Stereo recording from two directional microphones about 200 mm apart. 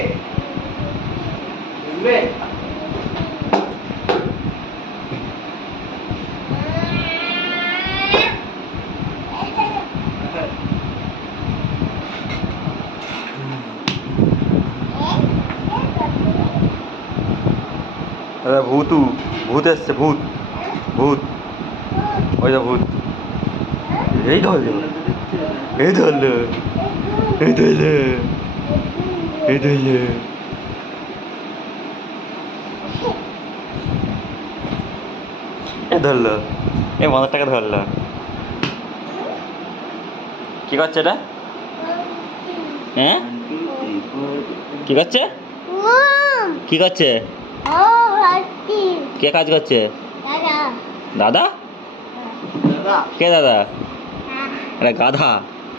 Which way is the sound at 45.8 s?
20° left (ahead or behind).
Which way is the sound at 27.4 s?
10° left (ahead or behind).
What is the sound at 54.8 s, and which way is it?
Speech, 50° left (ahead or behind).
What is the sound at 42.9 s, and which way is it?
Speech, 45° left (ahead or behind).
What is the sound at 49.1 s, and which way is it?
Speech, 45° left (ahead or behind).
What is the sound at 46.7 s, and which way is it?
Speech, 45° left (ahead or behind).